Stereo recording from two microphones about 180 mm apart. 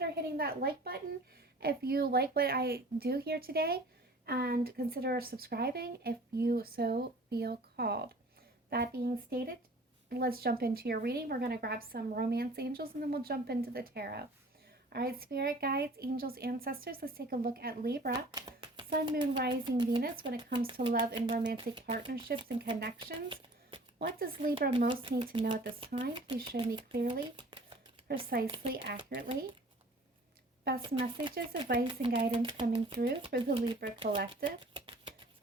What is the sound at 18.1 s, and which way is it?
Shuffling cards, 20° right (ahead or behind).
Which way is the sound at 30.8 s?
25° right (ahead or behind).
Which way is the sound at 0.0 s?
60° right (ahead or behind).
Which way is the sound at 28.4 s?
60° right (ahead or behind).